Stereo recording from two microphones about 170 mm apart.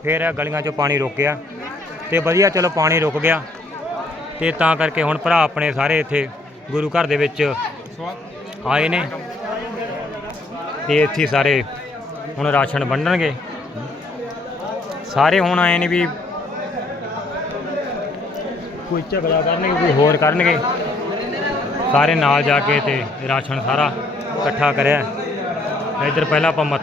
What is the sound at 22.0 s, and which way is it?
A man's voice, centre (ahead or behind).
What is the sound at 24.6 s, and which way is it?
A man's voice, 10° right (ahead or behind).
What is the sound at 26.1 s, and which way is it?
A man's voice, 5° left (ahead or behind).